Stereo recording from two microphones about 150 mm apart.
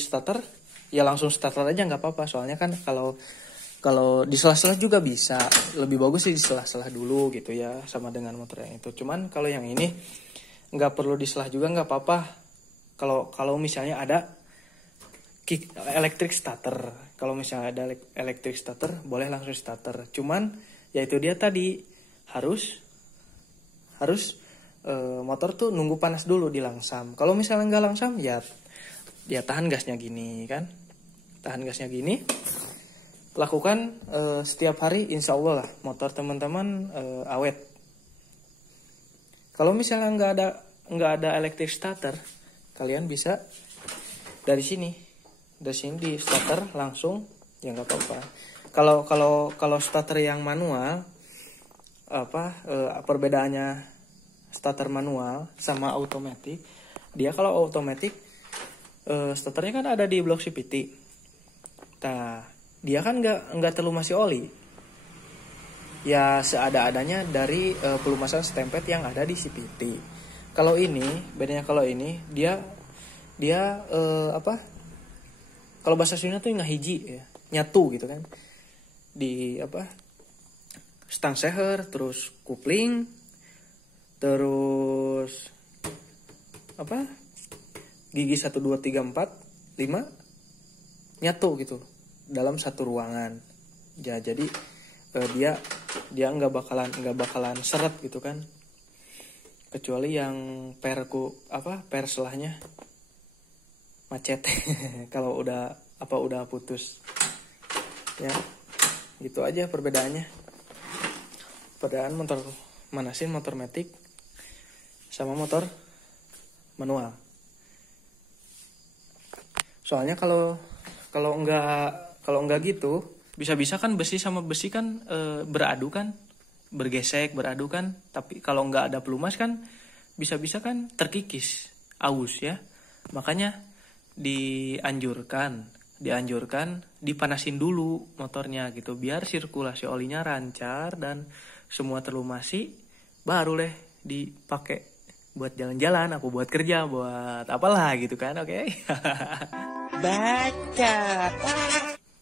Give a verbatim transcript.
starter ya langsung starter aja nggak apa-apa, soalnya kan kalau kalau di sela-sela juga bisa, lebih bagus sih di sela-sela dulu gitu ya, sama dengan motor yang itu. Cuman kalau yang ini nggak perlu di sela juga nggak apa-apa. Kalau kalau misalnya ada kick electric starter, kalau misalnya ada electric starter boleh langsung starter. Cuman ya itu dia tadi, harus harus e, motor tuh nunggu panas dulu di langsam. Kalau misalnya nggak langsam ya ya tahan gasnya gini kan, tahan gasnya gini. Lakukan e, setiap hari, insya Allah lah motor teman-teman e, awet. Kalau misalnya nggak ada nggak ada electric starter, kalian bisa dari sini, dari sini di starter langsung ya nggak apa-apa. Kalau kalau kalau starter yang manual, apa e, perbedaannya starter manual sama automatic? Dia kalau automatic e, starternya kan ada di blok C V T. Nah, dia kan nggak nggak terlumasi oli, ya seada-adanya dari e, pelumasan stempet yang ada di C V T. Kalau ini bedanya, kalau ini dia dia e, apa? Kalau bahasa Sunda tuh ngahiji ya, nyatu gitu kan. Di apa? Stang seher, terus kupling, terus apa? Gigi satu dua tiga empat lima nyatu gitu dalam satu ruangan. Ya jadi eh, dia dia nggak bakalan nggak bakalan seret gitu kan, kecuali yang per ku apa per selahnya macet kalau udah apa udah putus ya. Gitu aja perbedaannya, perbedaan motor manasin, motor matic sama motor manual. Soalnya kalau kalau enggak Kalau enggak gitu, bisa-bisa kan besi sama besi kan e, beradu kan, bergesek, beradu kan. Tapi kalau enggak ada pelumas kan, bisa-bisa kan terkikis, aus ya. Makanya dianjurkan, dianjurkan dipanasin dulu motornya gitu, biar sirkulasi olinya lancar dan semua terlumasi, baru deh dipakai buat jalan-jalan, aku buat kerja, buat apalah gitu kan, oke? Okay? Baca.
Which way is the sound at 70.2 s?
30° left (ahead or behind).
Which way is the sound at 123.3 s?
Centre (ahead or behind).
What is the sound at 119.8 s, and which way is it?
Speech, 20° right (ahead or behind).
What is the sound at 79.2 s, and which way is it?
Speech, 5° left (ahead or behind).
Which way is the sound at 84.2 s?
10° left (ahead or behind).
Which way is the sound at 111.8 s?
20° left (ahead or behind).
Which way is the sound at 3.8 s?
35° left (ahead or behind).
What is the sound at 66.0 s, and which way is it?
Speech, 15° left (ahead or behind).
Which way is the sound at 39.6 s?
25° left (ahead or behind).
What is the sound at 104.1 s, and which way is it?
Speech, 10° left (ahead or behind).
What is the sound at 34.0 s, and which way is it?
Speech, 20° left (ahead or behind).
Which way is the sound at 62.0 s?
10° left (ahead or behind).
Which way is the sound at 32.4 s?
25° left (ahead or behind).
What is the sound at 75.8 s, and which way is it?
Speech, 20° left (ahead or behind).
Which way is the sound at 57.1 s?
10° left (ahead or behind).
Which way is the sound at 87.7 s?
15° left (ahead or behind).